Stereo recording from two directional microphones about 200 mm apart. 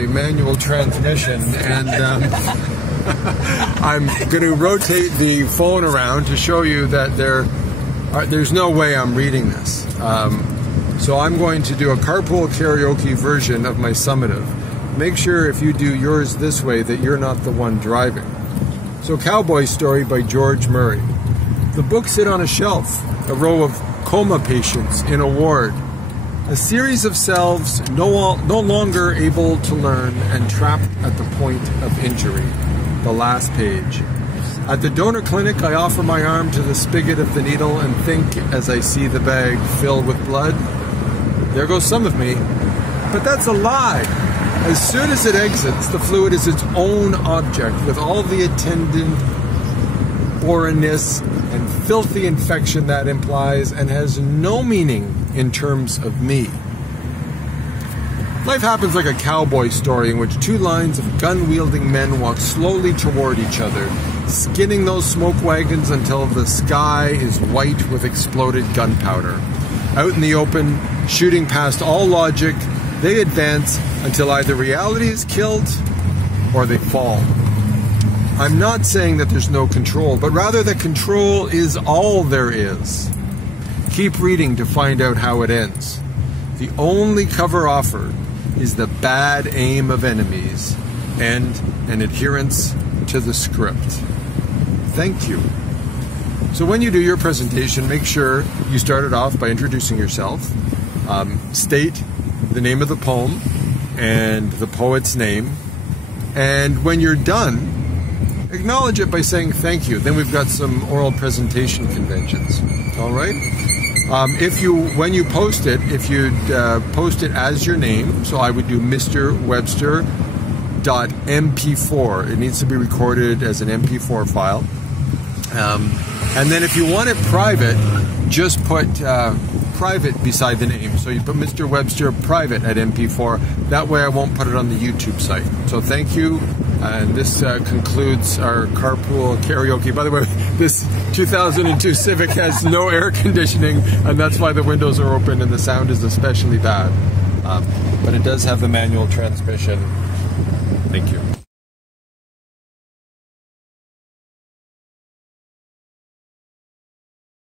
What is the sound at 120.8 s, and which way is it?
Speech, centre (ahead or behind).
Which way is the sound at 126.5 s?
Centre (ahead or behind).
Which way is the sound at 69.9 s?
Centre (ahead or behind).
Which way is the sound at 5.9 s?
25° right (ahead or behind).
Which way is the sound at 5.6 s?
45° right (ahead or behind).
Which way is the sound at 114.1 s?
5° left (ahead or behind).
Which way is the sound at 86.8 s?
5° right (ahead or behind).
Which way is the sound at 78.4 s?
5° right (ahead or behind).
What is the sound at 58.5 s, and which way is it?
Speech, centre (ahead or behind).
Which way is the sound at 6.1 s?
5° right (ahead or behind).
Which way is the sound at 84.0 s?
Centre (ahead or behind).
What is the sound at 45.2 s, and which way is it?
Speech, centre (ahead or behind).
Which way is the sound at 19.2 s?
Centre (ahead or behind).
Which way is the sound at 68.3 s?
Centre (ahead or behind).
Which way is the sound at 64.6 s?
Centre (ahead or behind).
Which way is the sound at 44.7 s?
Centre (ahead or behind).